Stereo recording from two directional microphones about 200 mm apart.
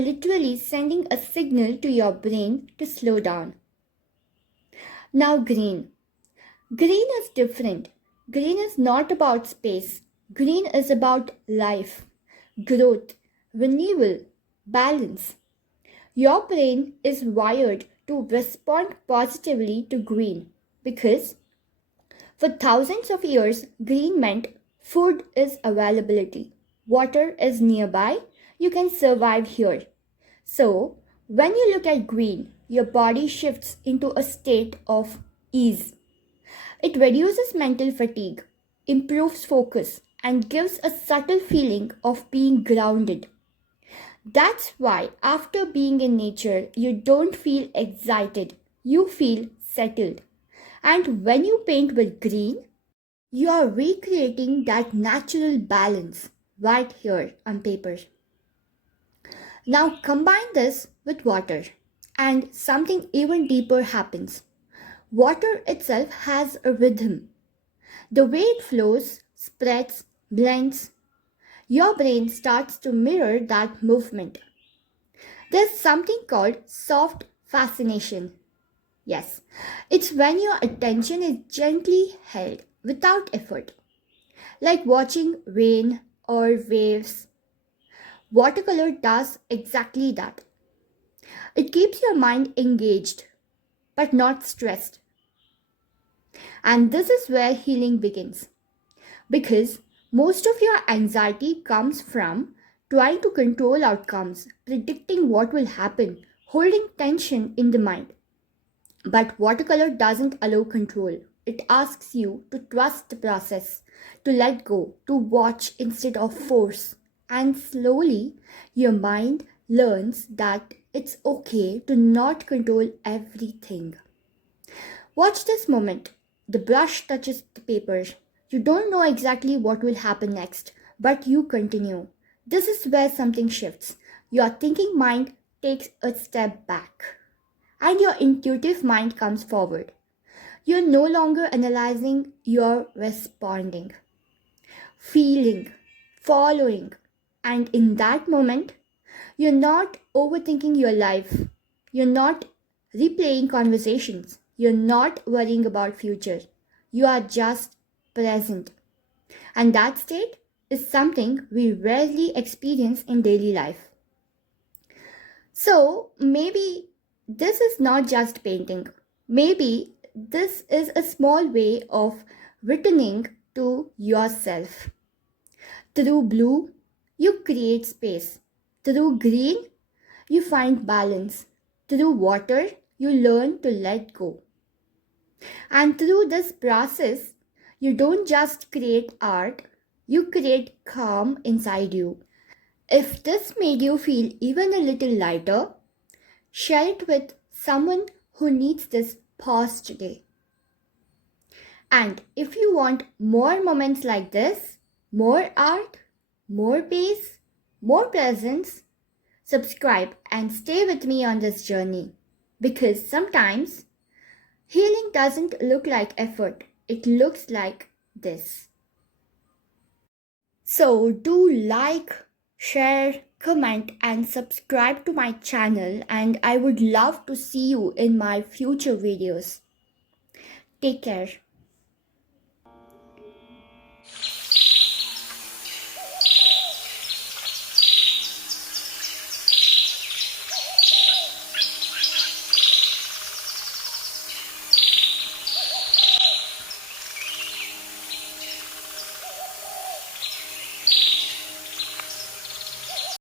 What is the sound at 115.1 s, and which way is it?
Speech, 35° right (ahead or behind).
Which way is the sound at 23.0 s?
35° right (ahead or behind).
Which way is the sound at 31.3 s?
30° right (ahead or behind).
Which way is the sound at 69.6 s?
40° right (ahead or behind).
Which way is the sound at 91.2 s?
40° right (ahead or behind).